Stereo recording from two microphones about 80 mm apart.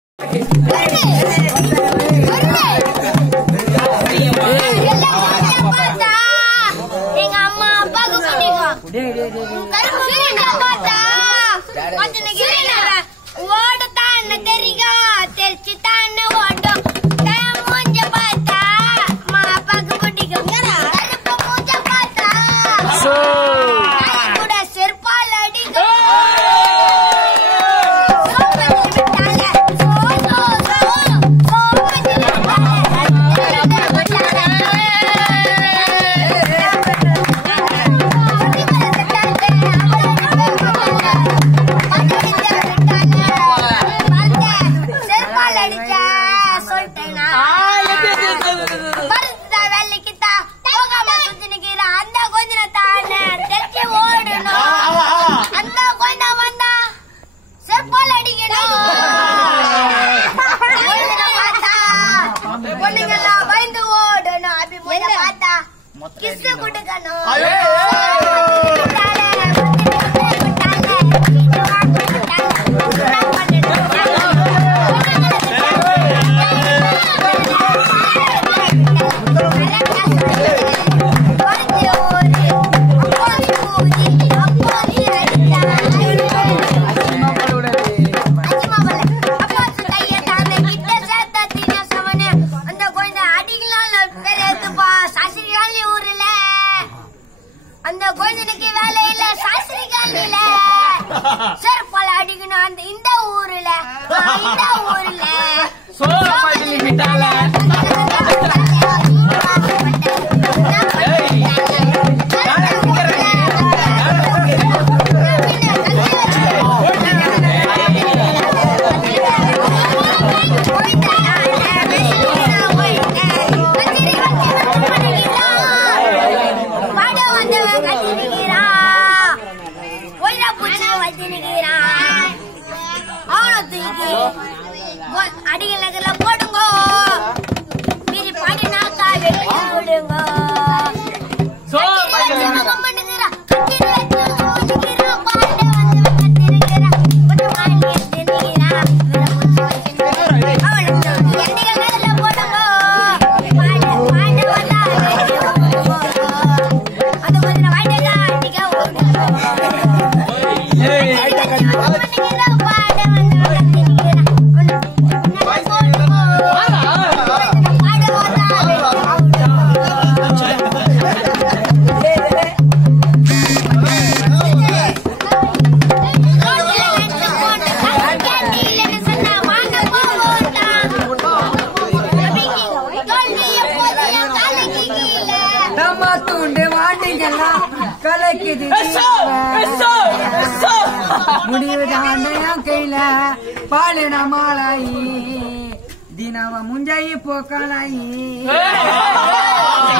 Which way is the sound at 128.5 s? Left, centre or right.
Left.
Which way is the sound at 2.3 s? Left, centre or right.
Left.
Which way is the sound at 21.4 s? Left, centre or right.
Left.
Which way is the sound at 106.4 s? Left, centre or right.
Left.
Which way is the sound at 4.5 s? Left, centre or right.
Left.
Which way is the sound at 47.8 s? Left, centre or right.
Left.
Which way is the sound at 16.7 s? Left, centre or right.
Right.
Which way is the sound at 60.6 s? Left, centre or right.
Left.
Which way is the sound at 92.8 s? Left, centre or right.
Left.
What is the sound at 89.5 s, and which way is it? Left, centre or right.
Music, left.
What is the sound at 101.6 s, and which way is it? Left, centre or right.
Child singing, left.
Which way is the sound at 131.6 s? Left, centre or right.
Left.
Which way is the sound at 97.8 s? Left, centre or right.
Left.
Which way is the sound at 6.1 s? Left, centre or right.
Centre.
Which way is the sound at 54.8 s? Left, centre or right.
Left.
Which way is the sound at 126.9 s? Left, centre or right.
Left.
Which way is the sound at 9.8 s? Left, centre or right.
Left.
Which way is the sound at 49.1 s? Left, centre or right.
Left.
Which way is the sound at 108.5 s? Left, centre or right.
Left.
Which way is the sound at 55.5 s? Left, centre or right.
Left.